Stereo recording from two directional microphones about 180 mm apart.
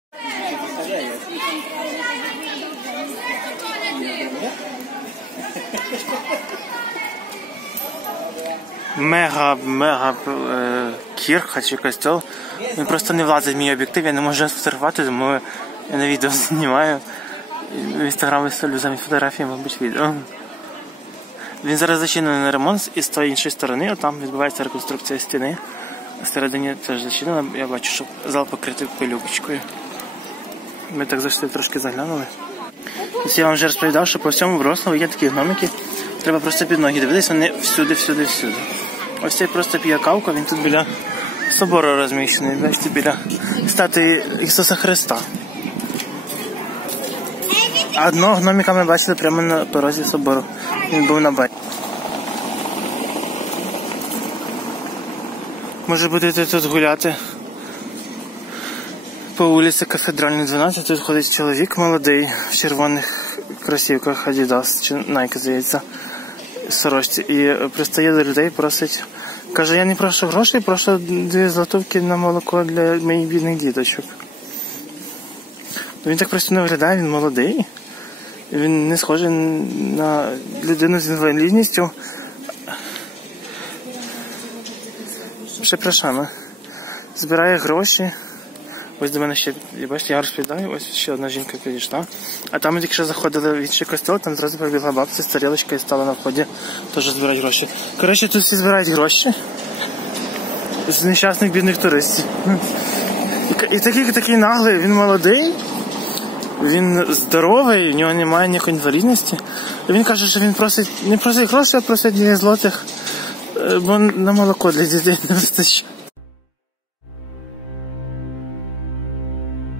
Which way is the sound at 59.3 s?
20° left (ahead or behind).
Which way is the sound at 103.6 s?
20° left (ahead or behind).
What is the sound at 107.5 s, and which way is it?
Speech, 25° left (ahead or behind).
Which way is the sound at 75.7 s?
25° left (ahead or behind).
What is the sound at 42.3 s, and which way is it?
Speech, 15° left (ahead or behind).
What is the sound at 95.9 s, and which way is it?
Speech, 20° left (ahead or behind).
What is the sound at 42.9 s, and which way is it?
Speech, 5° left (ahead or behind).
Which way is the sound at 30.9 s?
10° left (ahead or behind).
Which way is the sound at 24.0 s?
Centre (ahead or behind).